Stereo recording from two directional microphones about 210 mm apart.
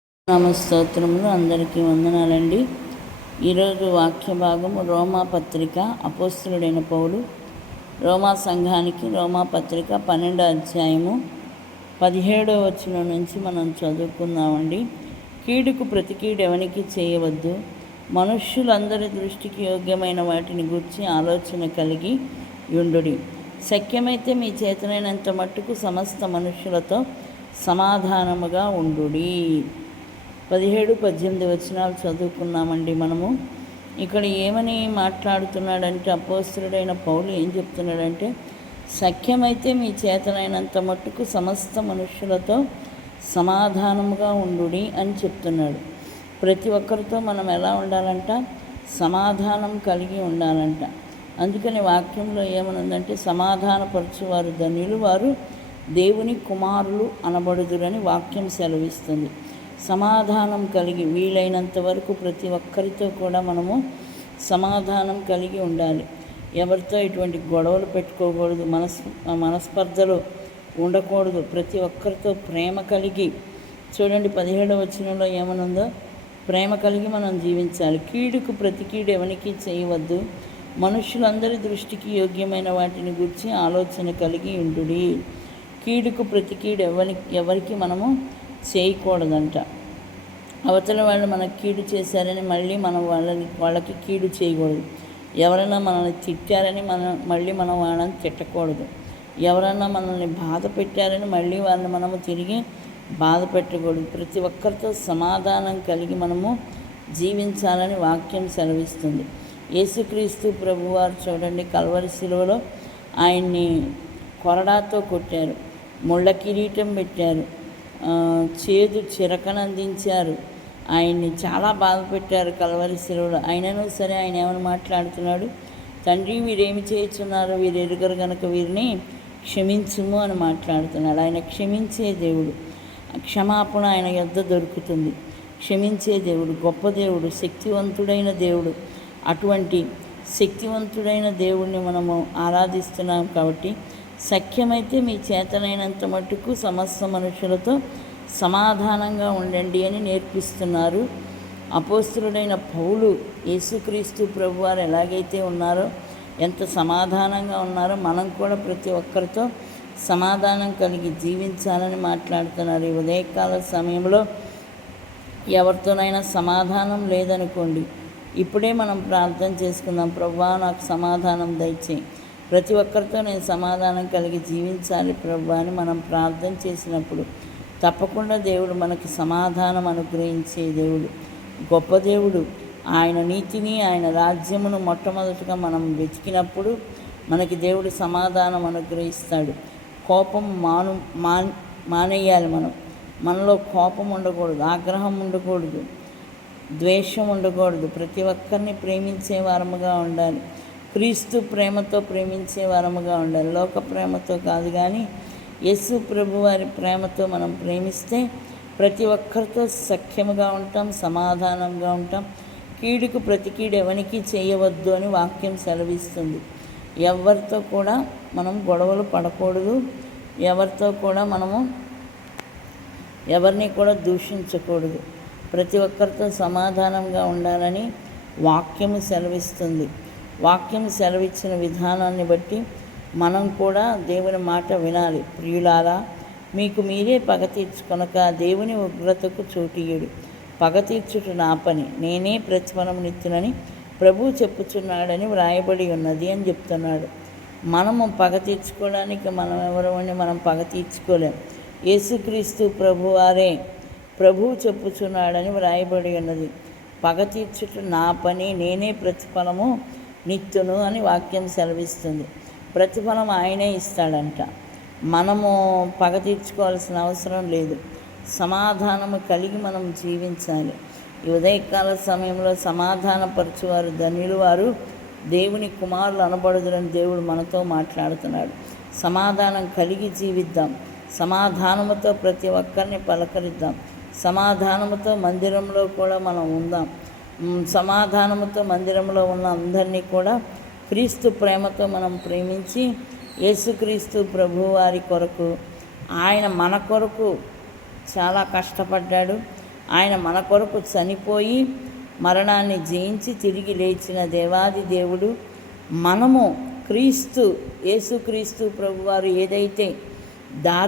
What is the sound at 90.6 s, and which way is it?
A woman's voice, 25° left (ahead or behind).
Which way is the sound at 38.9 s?
25° left (ahead or behind).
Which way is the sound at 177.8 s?
25° left (ahead or behind).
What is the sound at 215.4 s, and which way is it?
A man's voice, 25° left (ahead or behind).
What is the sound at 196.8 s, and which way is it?
Speech, 25° left (ahead or behind).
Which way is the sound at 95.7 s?
25° left (ahead or behind).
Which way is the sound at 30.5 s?
20° left (ahead or behind).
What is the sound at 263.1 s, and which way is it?
A woman's voice, 15° left (ahead or behind).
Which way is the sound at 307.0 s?
10° left (ahead or behind).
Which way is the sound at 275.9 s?
10° left (ahead or behind).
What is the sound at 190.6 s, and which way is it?
A woman's voice, 25° left (ahead or behind).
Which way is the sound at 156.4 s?
25° left (ahead or behind).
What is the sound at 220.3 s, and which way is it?
A man's voice, 25° left (ahead or behind).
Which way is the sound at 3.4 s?
25° left (ahead or behind).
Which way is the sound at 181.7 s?
25° left (ahead or behind).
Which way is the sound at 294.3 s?
15° left (ahead or behind).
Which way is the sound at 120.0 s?
25° left (ahead or behind).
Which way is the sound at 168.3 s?
25° left (ahead or behind).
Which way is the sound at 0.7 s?
25° left (ahead or behind).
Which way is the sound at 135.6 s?
25° left (ahead or behind).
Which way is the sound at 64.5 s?
25° left (ahead or behind).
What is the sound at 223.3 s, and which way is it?
A man's voice, 20° left (ahead or behind).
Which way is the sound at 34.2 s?
25° left (ahead or behind).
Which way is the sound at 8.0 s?
25° left (ahead or behind).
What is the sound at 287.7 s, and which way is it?
A man's voice, 15° left (ahead or behind).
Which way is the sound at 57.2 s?
20° left (ahead or behind).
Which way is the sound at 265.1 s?
20° left (ahead or behind).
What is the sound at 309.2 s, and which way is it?
A woman's voice, 15° right (ahead or behind).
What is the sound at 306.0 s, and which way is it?
Speech, 25° left (ahead or behind).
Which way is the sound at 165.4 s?
25° left (ahead or behind).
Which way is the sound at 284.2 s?
15° left (ahead or behind).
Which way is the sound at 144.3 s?
25° left (ahead or behind).